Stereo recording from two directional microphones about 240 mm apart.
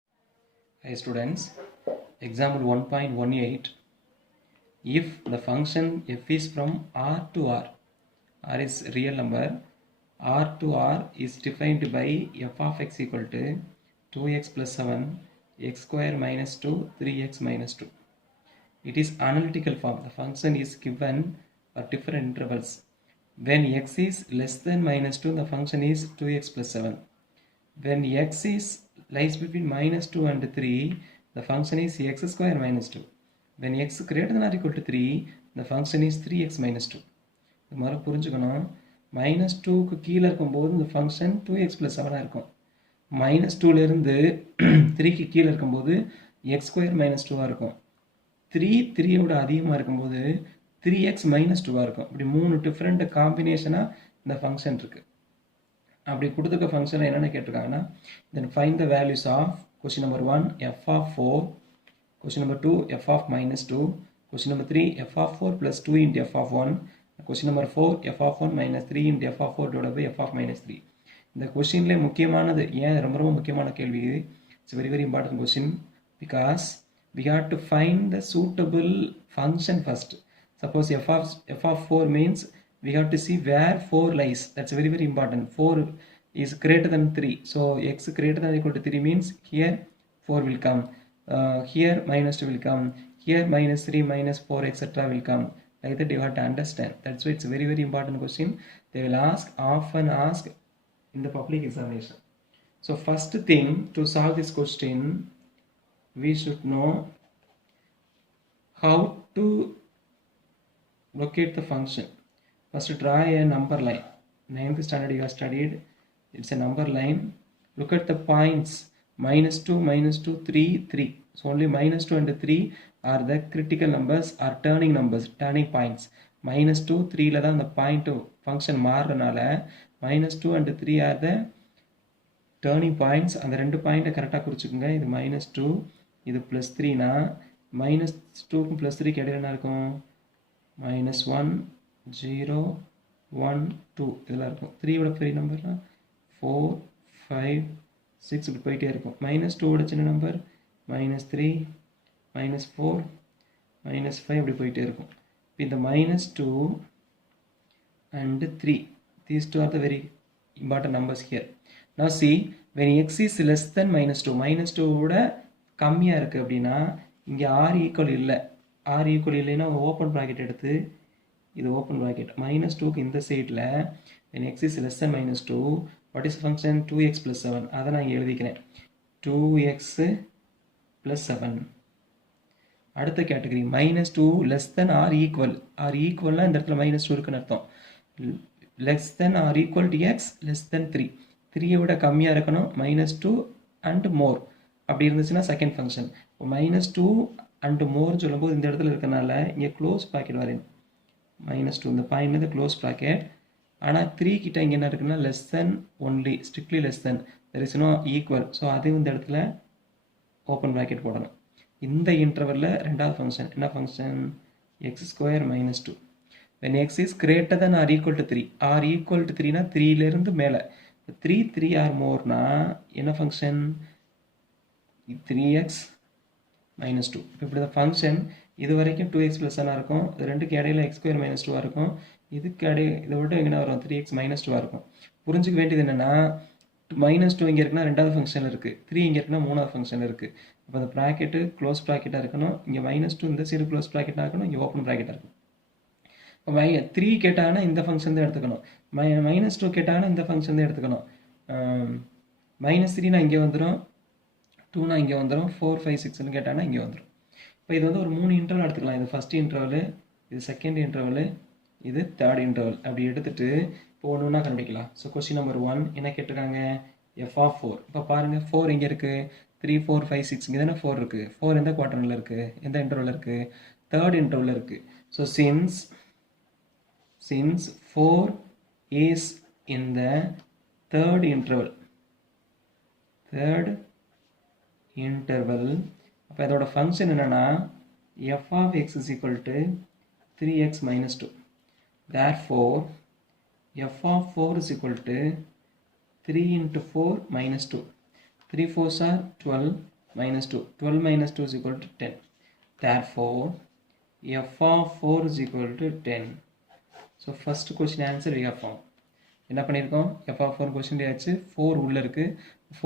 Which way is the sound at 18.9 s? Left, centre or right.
Right.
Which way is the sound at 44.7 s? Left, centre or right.
Right.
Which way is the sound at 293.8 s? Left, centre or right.
Right.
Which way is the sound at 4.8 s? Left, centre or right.
Right.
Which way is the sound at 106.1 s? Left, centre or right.
Right.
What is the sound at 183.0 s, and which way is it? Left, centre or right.
Speech, right.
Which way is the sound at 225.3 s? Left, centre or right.
Right.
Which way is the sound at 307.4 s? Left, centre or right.
Right.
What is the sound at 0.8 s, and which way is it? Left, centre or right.
Speech, right.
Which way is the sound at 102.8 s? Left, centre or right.
Right.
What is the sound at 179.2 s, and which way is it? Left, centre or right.
Speech, right.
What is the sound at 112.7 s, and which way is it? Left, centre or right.
Speech, right.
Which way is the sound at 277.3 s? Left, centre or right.
Right.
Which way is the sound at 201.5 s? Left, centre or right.
Right.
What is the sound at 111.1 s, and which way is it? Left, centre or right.
Speech, right.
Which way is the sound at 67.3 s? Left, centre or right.
Right.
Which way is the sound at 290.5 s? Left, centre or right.
Right.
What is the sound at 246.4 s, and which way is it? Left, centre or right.
Speech, right.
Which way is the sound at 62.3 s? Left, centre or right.
Right.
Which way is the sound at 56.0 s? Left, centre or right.
Right.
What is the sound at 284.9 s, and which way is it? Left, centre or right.
Speech, right.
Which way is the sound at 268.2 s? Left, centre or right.
Right.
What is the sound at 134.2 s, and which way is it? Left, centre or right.
Speech, right.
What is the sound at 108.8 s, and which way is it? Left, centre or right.
Speech, right.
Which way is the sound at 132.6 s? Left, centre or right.
Right.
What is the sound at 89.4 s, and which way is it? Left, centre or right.
Speech, right.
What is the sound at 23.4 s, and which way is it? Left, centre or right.
Speech, right.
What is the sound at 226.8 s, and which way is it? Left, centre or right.
Speech, right.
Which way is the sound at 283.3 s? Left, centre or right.
Right.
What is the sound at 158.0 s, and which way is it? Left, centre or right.
Speech, right.